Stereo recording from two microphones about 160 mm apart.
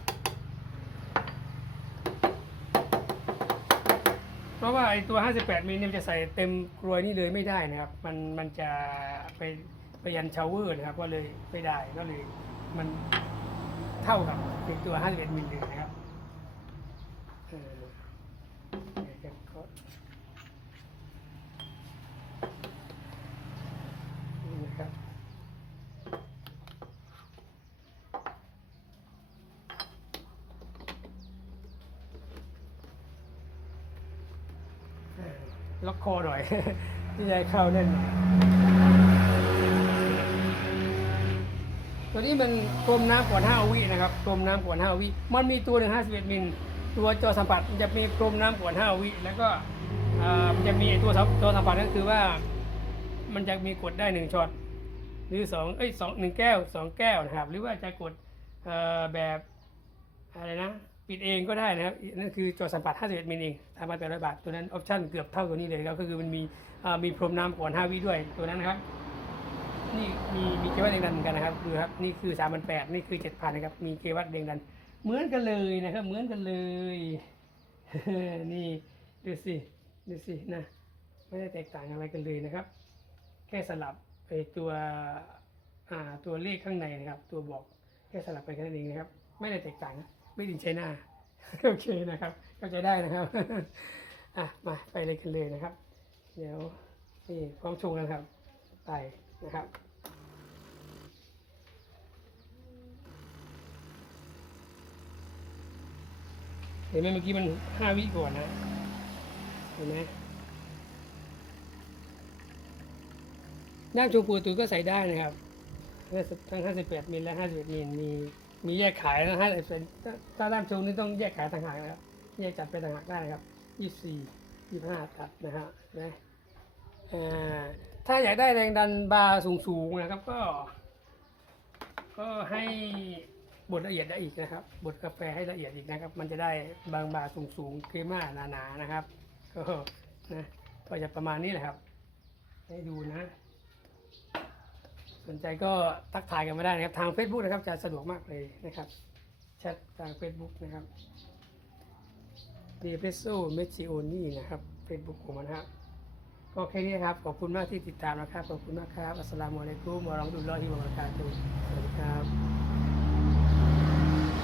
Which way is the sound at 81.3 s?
15° left (ahead or behind).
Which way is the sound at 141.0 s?
15° left (ahead or behind).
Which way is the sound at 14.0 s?
20° left (ahead or behind).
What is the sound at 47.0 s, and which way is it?
Speech, 15° left (ahead or behind).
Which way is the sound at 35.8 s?
10° left (ahead or behind).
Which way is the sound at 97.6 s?
20° left (ahead or behind).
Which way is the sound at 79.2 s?
10° left (ahead or behind).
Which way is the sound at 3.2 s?
30° right (ahead or behind).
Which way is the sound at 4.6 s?
10° left (ahead or behind).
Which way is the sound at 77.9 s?
5° right (ahead or behind).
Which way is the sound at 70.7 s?
15° left (ahead or behind).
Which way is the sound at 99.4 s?
20° left (ahead or behind).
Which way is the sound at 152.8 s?
20° left (ahead or behind).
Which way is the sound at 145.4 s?
20° left (ahead or behind).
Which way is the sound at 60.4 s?
10° left (ahead or behind).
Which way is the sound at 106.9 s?
35° left (ahead or behind).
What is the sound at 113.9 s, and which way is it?
Speech, 40° left (ahead or behind).